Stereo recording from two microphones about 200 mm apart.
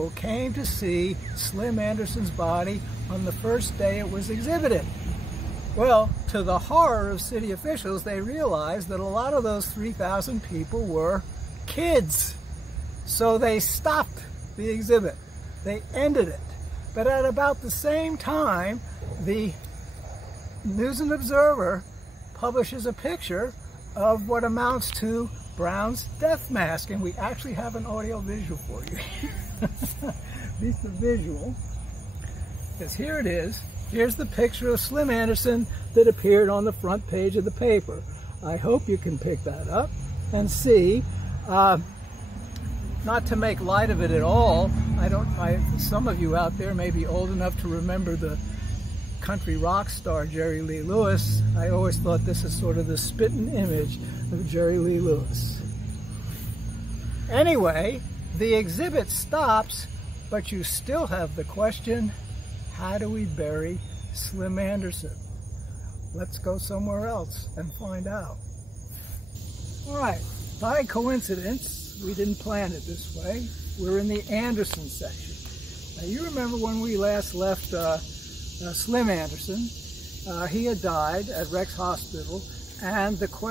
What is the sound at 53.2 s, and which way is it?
Speech, 15° right (ahead or behind).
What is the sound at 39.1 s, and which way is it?
Speech, 25° right (ahead or behind).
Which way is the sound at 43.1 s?
Centre (ahead or behind).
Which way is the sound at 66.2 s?
Centre (ahead or behind).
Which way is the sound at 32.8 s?
10° left (ahead or behind).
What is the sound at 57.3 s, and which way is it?
Speech, centre (ahead or behind).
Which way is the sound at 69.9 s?
Centre (ahead or behind).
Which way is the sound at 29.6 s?
15° left (ahead or behind).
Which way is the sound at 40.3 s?
15° right (ahead or behind).